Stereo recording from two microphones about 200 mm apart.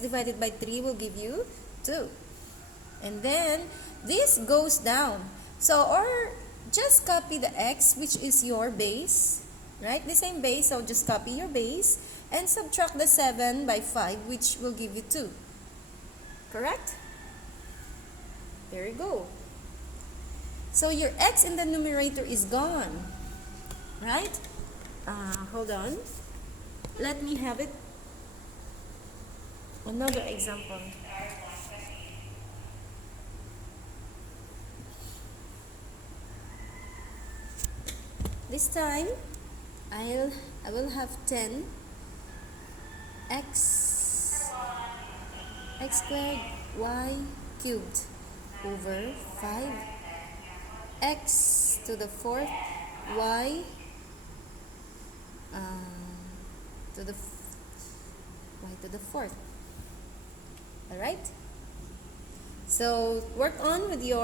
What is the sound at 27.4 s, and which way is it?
Speech, 10° right (ahead or behind).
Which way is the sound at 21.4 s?
15° left (ahead or behind).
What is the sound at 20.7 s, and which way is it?
A woman's voice, 15° left (ahead or behind).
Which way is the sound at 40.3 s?
20° left (ahead or behind).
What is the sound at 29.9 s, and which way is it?
Speech, 15° right (ahead or behind).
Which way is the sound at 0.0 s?
10° left (ahead or behind).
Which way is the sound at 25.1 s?
15° right (ahead or behind).